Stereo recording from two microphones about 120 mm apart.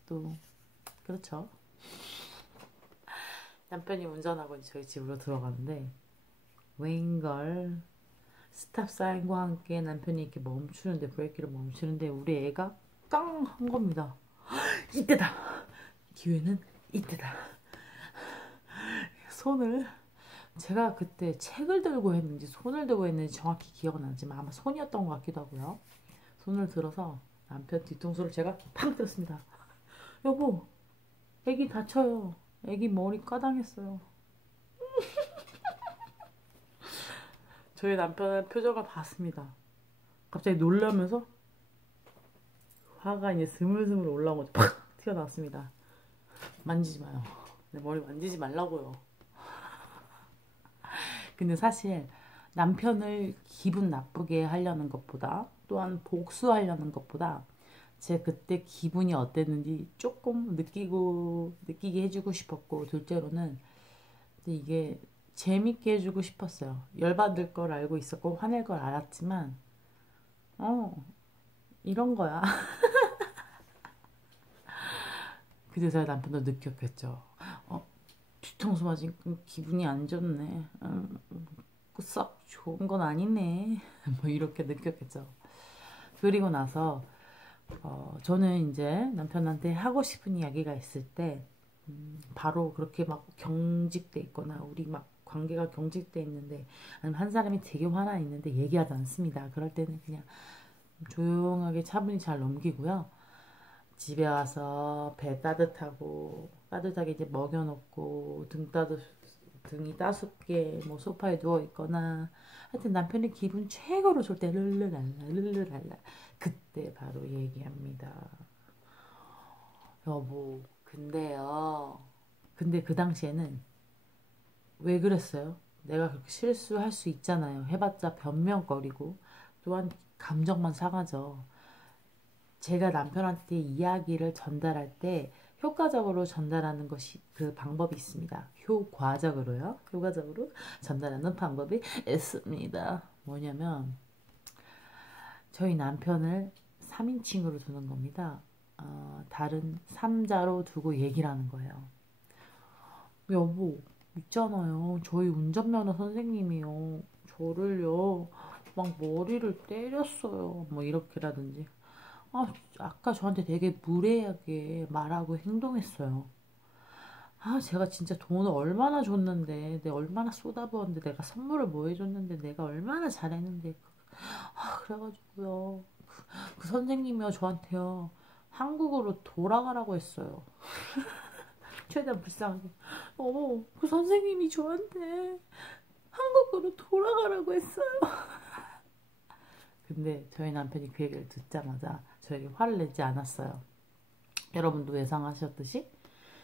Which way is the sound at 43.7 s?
10° right (ahead or behind).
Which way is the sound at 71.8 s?
10° right (ahead or behind).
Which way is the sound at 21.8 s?
5° right (ahead or behind).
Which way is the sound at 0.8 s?
10° right (ahead or behind).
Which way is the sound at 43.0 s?
10° right (ahead or behind).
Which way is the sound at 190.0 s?
15° right (ahead or behind).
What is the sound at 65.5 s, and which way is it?
Speech, centre (ahead or behind).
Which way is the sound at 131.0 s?
10° right (ahead or behind).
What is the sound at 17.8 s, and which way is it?
Gasp, centre (ahead or behind).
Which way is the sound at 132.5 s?
Centre (ahead or behind).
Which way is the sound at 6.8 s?
5° right (ahead or behind).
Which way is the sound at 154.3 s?
15° right (ahead or behind).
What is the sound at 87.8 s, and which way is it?
Speech, 10° right (ahead or behind).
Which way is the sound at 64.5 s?
5° right (ahead or behind).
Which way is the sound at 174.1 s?
5° right (ahead or behind).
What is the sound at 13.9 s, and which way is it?
Gasp, 5° right (ahead or behind).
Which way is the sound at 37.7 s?
10° right (ahead or behind).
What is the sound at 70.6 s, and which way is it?
Speech, 10° right (ahead or behind).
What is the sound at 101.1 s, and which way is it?
Speech, 5° right (ahead or behind).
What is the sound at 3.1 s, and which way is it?
A woman's voice, 10° right (ahead or behind).